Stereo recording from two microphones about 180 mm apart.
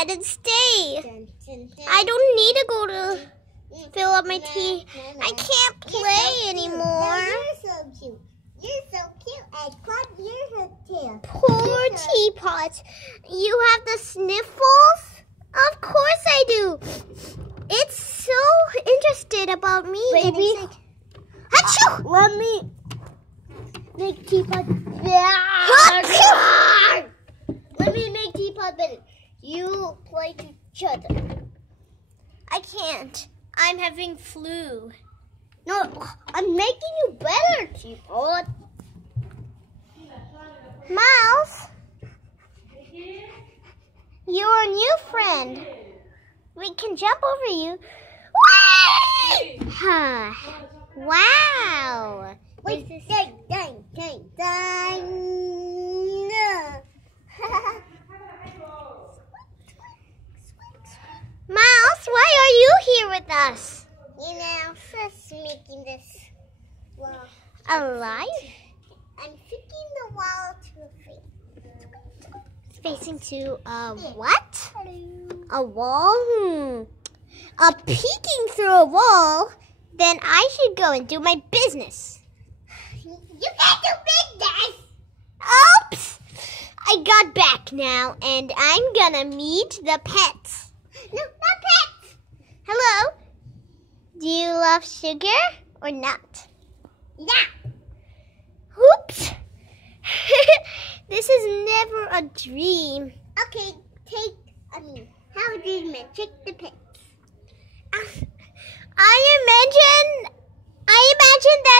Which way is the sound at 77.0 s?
35° right (ahead or behind).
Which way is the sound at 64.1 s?
15° left (ahead or behind).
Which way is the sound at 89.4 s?
5° right (ahead or behind).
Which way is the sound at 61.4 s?
5° right (ahead or behind).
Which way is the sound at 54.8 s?
15° right (ahead or behind).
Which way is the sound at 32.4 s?
15° right (ahead or behind).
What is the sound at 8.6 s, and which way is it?
A child's voice, 55° right (ahead or behind).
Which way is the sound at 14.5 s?
15° left (ahead or behind).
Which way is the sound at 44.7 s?
15° left (ahead or behind).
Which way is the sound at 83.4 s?
50° right (ahead or behind).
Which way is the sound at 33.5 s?
40° right (ahead or behind).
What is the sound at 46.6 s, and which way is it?
A child's voice, 10° left (ahead or behind).